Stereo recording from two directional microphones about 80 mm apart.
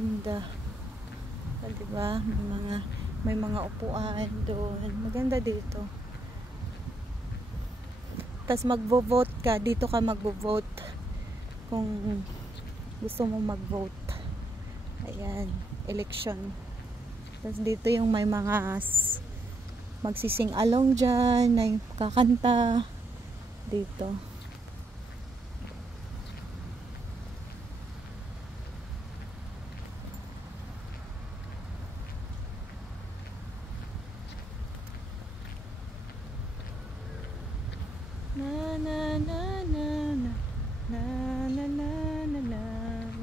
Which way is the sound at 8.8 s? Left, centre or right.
Right.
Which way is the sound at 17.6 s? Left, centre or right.
Right.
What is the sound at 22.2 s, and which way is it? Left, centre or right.
Speech, right.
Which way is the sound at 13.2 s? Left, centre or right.
Right.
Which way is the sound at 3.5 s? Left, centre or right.
Right.